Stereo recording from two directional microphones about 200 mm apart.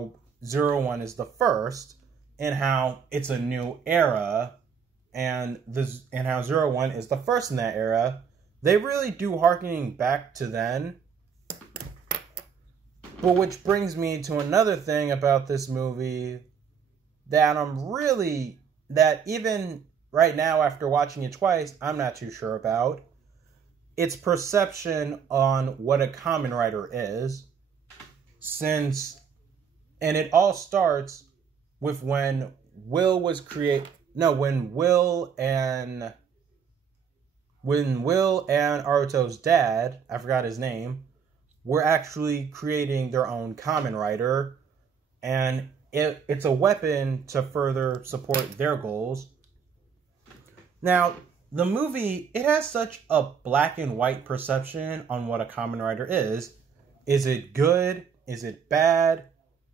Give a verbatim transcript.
zero one is the first, and how it's a new era, and the and how zero one is the first in that era. They really do harkening back to then. But which brings me to another thing about this movie that I'm really, that even right now after watching it twice, I'm not too sure about. Its perception on what a Kamen Rider is. Since, and it all starts with when Will was create, no, when Will and, when Will and Aruto's dad, I forgot his name, were actually creating their own Kamen Rider, and it, it's a weapon to further support their goals. Now, the movie, it has such a black and white perception on what a Kamen Rider is. Is it good? Is it bad?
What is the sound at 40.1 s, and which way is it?
Speech, 15° right (ahead or behind).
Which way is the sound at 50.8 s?
10° right (ahead or behind).